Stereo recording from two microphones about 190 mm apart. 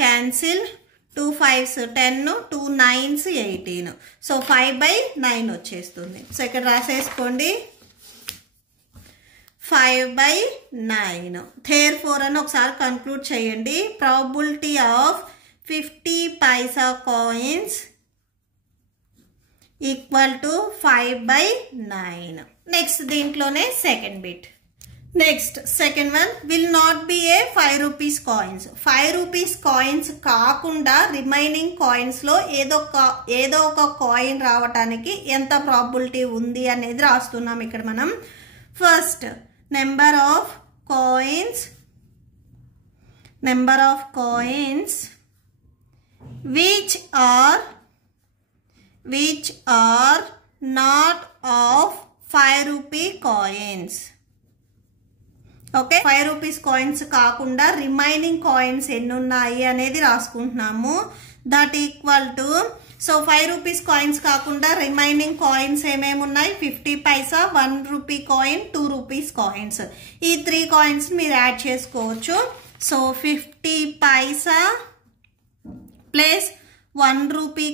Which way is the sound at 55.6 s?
70° right (ahead or behind).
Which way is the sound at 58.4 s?
60° right (ahead or behind).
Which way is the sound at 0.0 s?
60° right (ahead or behind).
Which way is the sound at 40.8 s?
75° right (ahead or behind).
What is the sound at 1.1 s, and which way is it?
A woman's voice, 60° right (ahead or behind).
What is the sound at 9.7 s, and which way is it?
A woman's voice, 55° right (ahead or behind).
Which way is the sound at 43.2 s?
70° right (ahead or behind).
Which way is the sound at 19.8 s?
65° right (ahead or behind).